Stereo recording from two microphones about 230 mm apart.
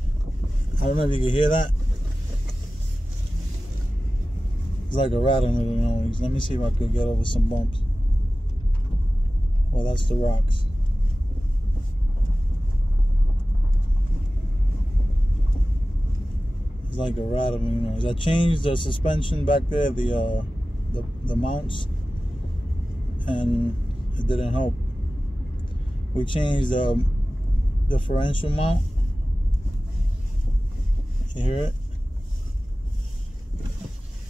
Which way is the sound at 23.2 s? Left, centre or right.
Left.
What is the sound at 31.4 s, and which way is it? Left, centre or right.
Speech, left.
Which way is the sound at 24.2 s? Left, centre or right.
Left.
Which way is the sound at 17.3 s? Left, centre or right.
Left.